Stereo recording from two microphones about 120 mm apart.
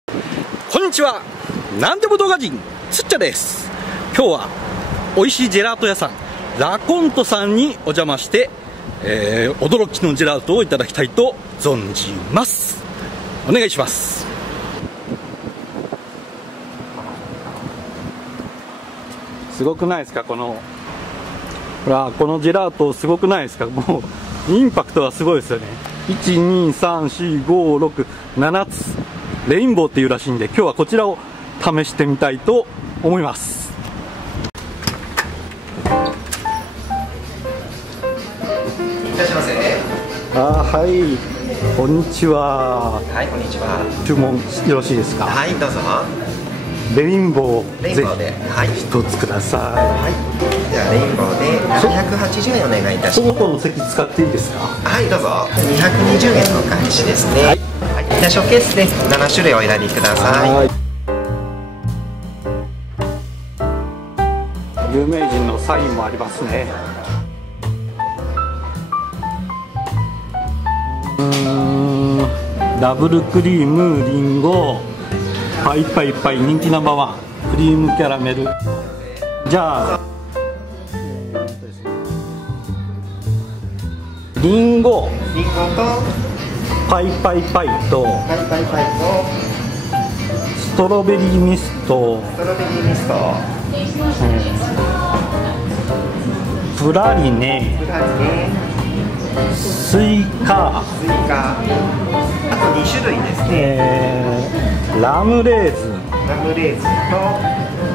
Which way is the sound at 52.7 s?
20° right (ahead or behind).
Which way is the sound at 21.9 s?
15° right (ahead or behind).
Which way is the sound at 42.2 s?
10° right (ahead or behind).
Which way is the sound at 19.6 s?
15° right (ahead or behind).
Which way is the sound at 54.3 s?
5° right (ahead or behind).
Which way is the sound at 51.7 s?
10° right (ahead or behind).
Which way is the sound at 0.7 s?
10° right (ahead or behind).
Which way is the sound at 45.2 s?
Centre (ahead or behind).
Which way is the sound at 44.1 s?
5° right (ahead or behind).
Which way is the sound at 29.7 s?
15° right (ahead or behind).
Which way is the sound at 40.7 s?
10° right (ahead or behind).